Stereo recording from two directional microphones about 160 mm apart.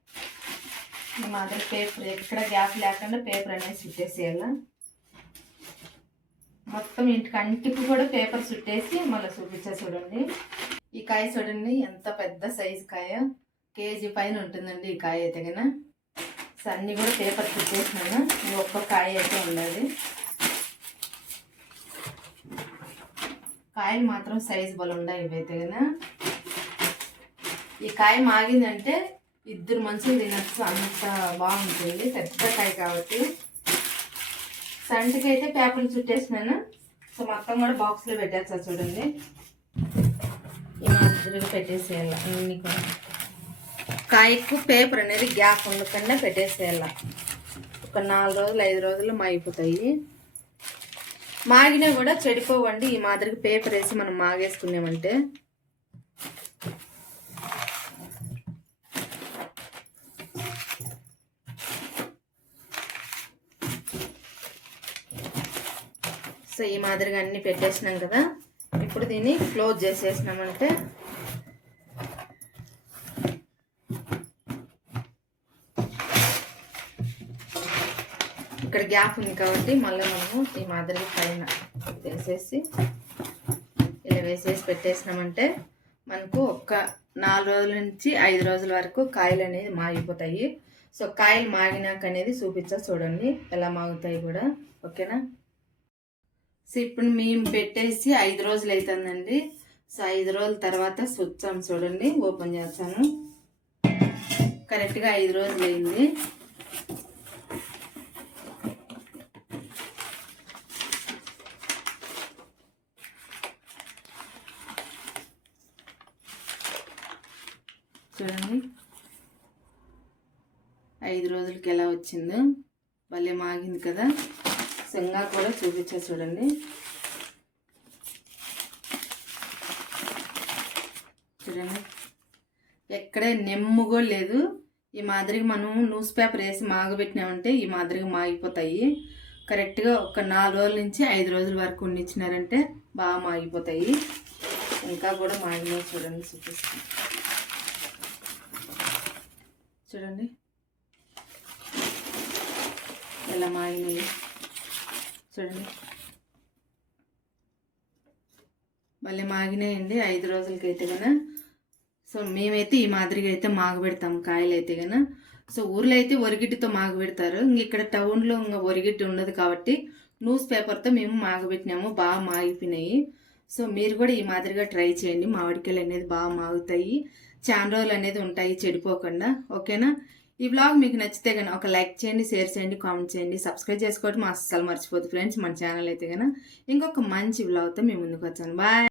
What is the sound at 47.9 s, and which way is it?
A woman's voice, 55° left (ahead or behind).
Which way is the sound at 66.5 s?
60° left (ahead or behind).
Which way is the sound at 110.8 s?
40° left (ahead or behind).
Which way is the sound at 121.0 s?
90° left.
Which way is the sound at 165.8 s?
90° left.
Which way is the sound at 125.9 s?
60° left (ahead or behind).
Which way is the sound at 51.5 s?
60° left (ahead or behind).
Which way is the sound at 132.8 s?
85° left.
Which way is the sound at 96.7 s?
80° left.